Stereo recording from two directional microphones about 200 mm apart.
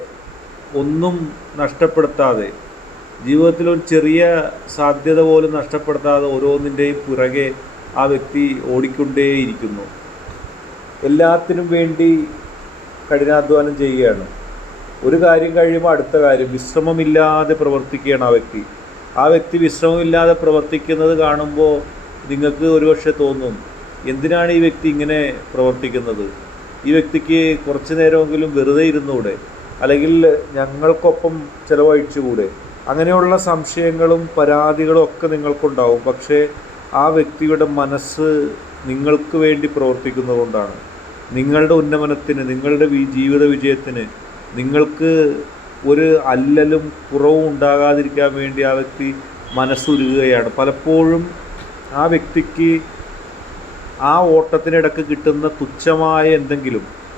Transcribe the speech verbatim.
ഒന്നും നഷ്ടപ്പെടുത്താതെ, ജീവിതത്തിലൊരു ചെറിയ സാധ്യത പോലും നഷ്ടപ്പെടുത്താതെ ഓരോന്നിൻ്റെയും പുറകെ ആ വ്യക്തി ഓടിക്കൊണ്ടേയിരിക്കുന്നു. എല്ലാത്തിനും വേണ്ടി കഠിനാധ്വാനം ചെയ്യുകയാണ്. ഒരു കാര്യം കഴിയുമ്പോൾ അടുത്ത കാര്യം, വിശ്രമമില്ലാതെ പ്രവർത്തിക്കുകയാണ് ആ വ്യക്തി. ആ വ്യക്തി വിശ്രമമില്ലാതെ പ്രവർത്തിക്കുന്നത് കാണുമ്പോൾ നിങ്ങൾക്ക് ഒരുപക്ഷെ തോന്നും, എന്തിനാണ് ഈ വ്യക്തി ഇങ്ങനെ പ്രവർത്തിക്കുന്നത്? ഈ വ്യക്തിക്ക് കുറച്ച് നേരമെങ്കിലും വെറുതെ ഇരുന്നൂടെ, അല്ലെങ്കിൽ ഞങ്ങൾക്കൊപ്പം ചിലവഴിച്ചുകൂടെ? അങ്ങനെയുള്ള സംശയങ്ങളും പരാതികളും ഒക്കെ നിങ്ങൾക്കുണ്ടാവും. പക്ഷേ ആ വ്യക്തിയുടെ മനസ്സ് നിങ്ങൾക്ക് വേണ്ടി പ്രവർത്തിക്കുന്നതുകൊണ്ടാണ്. നിങ്ങളുടെ ഉന്നമനത്തിന്, നിങ്ങളുടെ ജീവിത വിജയത്തിന്, നിങ്ങൾക്ക് ഒരു അല്ലലും കുറവും ഉണ്ടാകാതിരിക്കാൻ വേണ്ടി ആ വ്യക്തി മനസ്സുരുകയാണ്. പലപ്പോഴും ആ വ്യക്തിക്ക് ആ ഓട്ടത്തിനിടക്ക് കിട്ടുന്ന തുച്ഛമായ എന്തെങ്കിലും,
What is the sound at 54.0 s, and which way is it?
A man's voice, 10° left (ahead or behind).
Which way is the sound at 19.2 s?
5° left (ahead or behind).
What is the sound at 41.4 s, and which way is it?
A man's voice, 10° left (ahead or behind).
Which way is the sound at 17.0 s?
10° left (ahead or behind).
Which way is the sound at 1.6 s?
5° left (ahead or behind).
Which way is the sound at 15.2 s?
15° left (ahead or behind).